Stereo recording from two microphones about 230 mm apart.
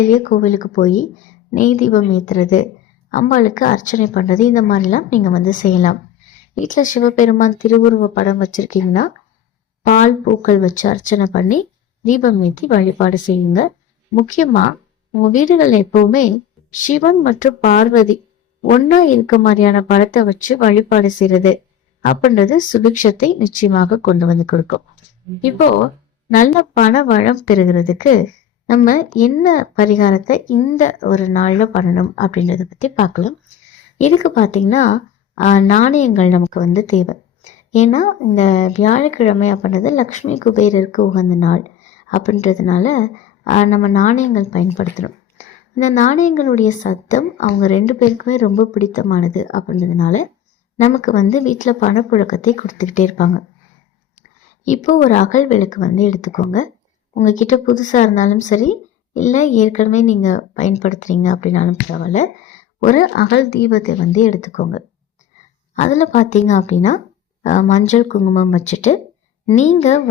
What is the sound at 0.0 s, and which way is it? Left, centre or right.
Speech, left.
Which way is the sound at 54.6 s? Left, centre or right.
Left.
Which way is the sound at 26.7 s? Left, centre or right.
Left.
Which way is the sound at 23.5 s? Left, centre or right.
Left.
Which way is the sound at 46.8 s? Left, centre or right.
Left.